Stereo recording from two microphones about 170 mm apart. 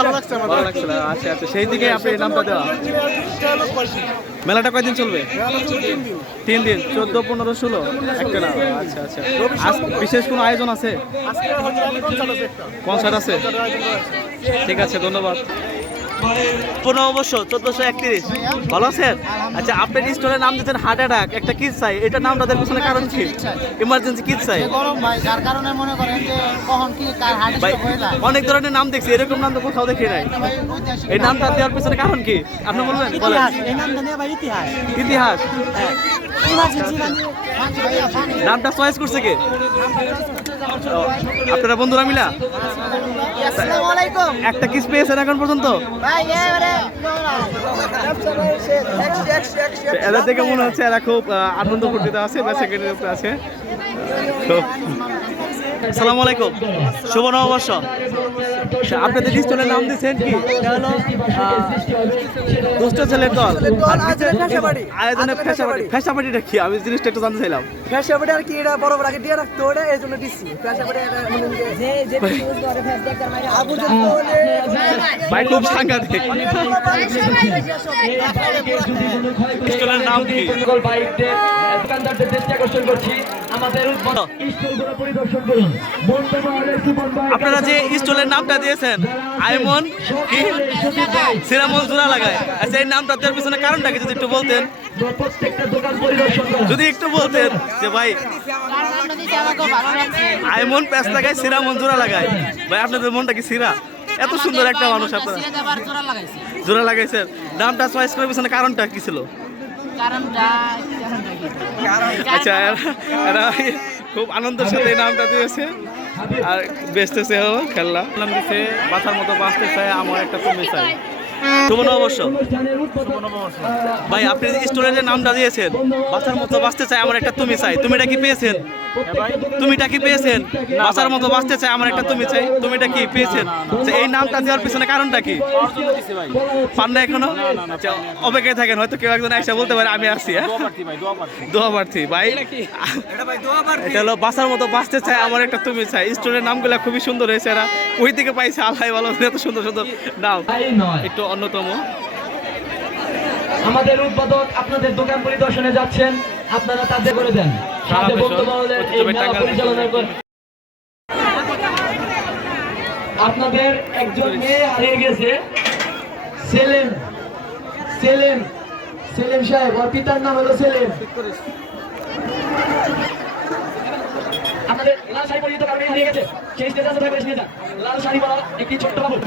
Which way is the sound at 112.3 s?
5° right (ahead or behind).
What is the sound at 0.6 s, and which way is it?
Speech, centre (ahead or behind).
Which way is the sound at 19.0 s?
Centre (ahead or behind).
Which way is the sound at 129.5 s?
5° right (ahead or behind).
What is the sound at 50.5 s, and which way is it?
Speech, centre (ahead or behind).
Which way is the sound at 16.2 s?
40° left (ahead or behind).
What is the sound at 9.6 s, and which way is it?
Speech, 5° left (ahead or behind).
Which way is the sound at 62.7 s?
25° left (ahead or behind).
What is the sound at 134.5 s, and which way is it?
A man's voice, 10° right (ahead or behind).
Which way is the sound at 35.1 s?
5° right (ahead or behind).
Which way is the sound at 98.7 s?
35° right (ahead or behind).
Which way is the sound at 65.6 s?
5° left (ahead or behind).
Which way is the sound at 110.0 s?
30° right (ahead or behind).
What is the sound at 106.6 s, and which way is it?
A man's voice, 15° right (ahead or behind).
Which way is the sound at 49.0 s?
10° right (ahead or behind).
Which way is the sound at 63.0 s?
5° left (ahead or behind).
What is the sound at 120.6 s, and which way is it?
Speech, 25° left (ahead or behind).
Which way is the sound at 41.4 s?
5° left (ahead or behind).